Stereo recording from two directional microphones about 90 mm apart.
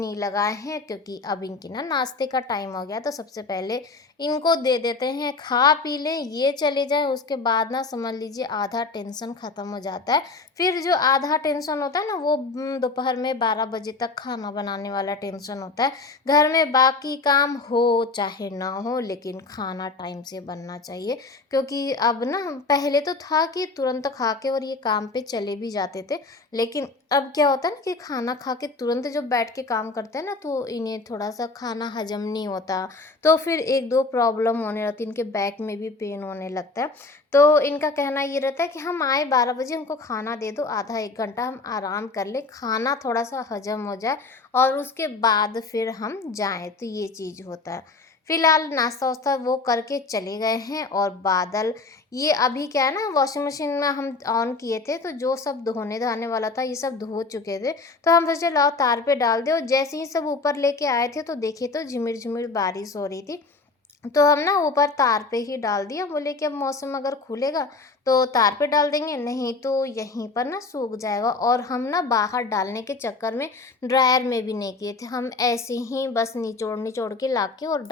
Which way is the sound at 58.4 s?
35° left (ahead or behind).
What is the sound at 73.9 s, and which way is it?
A woman's voice, 45° left (ahead or behind).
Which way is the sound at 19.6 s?
50° left (ahead or behind).